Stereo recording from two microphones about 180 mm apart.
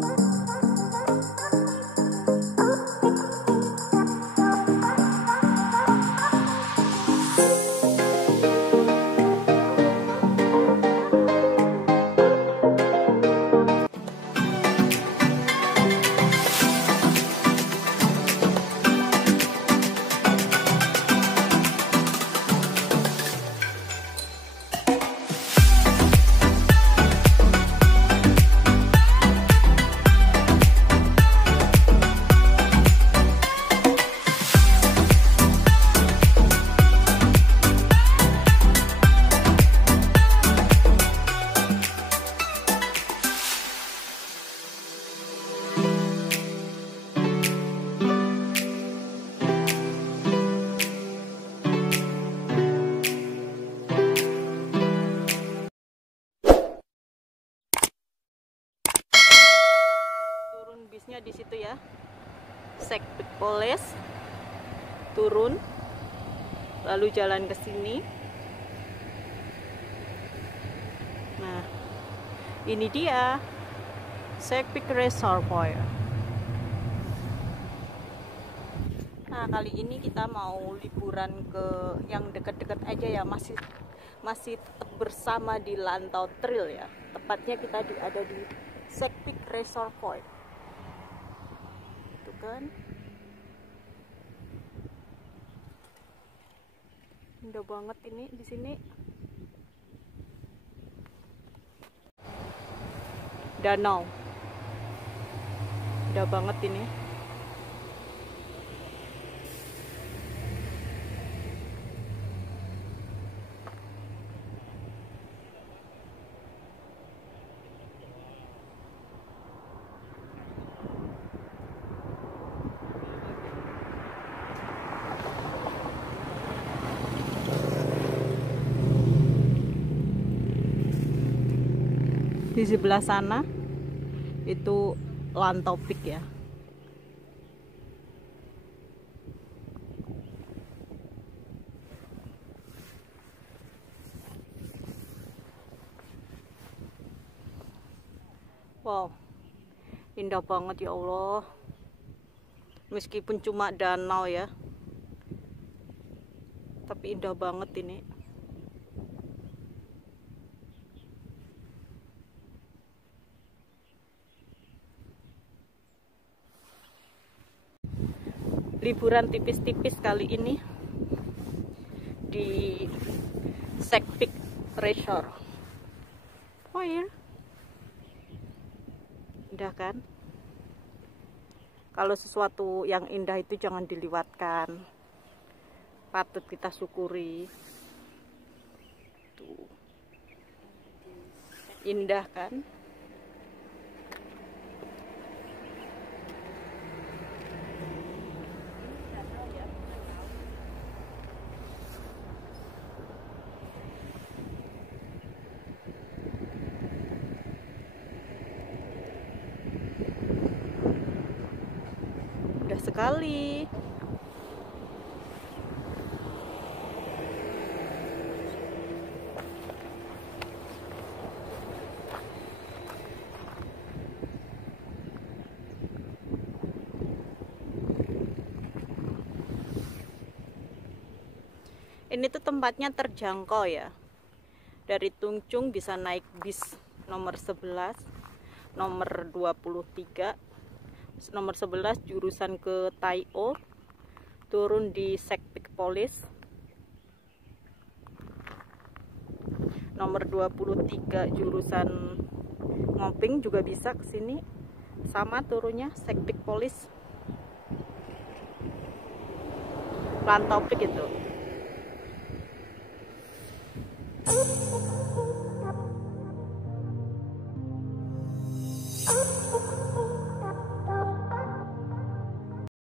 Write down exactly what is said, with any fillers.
Bisnya di situ ya, Sekpoles turun, lalu jalan ke sini. Nah, ini dia Sekpik Reservoir. Nah, kali ini kita mau liburan ke yang dekat-dekat aja ya, masih masih tetap bersama di Lantau Trail ya. Tepatnya kita di, ada di Sekpik Reservoir. Kan indah banget ini di sini, danau indah banget ini. Di sebelah sana itu Lantau Peak ya. Wow, indah banget ya Allah. Meskipun cuma danau ya, tapi indah banget ini. Liburan tipis-tipis kali ini di Sekpik Reservoir. Oh ya, indah kan? Kalau sesuatu yang indah itu jangan dilewatkan, patut kita syukuri. Tuh, indah kan? Sekali. Ini tuh tempatnya terjangkau ya. Dari Tung Chung bisa naik bis nomor sebelas, nomor dua puluh tiga. Nomor sebelas jurusan ke Tai O, turun di Sekpoles. Nomor dua puluh tiga jurusan Ngoping juga bisa ke sini, sama turunnya Sekpoles. Lantau Peak itu.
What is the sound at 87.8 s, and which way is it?
Speech, 60° left (ahead or behind).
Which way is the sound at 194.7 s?
50° left (ahead or behind).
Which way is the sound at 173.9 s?
Centre (ahead or behind).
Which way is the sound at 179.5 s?
5° right (ahead or behind).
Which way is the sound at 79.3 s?
Centre (ahead or behind).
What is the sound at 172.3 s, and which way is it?
Speech, centre (ahead or behind).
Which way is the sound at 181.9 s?
10° right (ahead or behind).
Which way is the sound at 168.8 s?
5° right (ahead or behind).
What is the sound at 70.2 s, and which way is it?
Vehicle, 60° right (ahead or behind).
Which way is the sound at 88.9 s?
15° left (ahead or behind).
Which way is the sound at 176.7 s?
Centre (ahead or behind).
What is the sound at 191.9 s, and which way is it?
Speech, centre (ahead or behind).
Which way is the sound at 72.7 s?
Centre (ahead or behind).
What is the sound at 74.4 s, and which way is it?
A woman's voice, centre (ahead or behind).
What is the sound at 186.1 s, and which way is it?
Speech, 10° right (ahead or behind).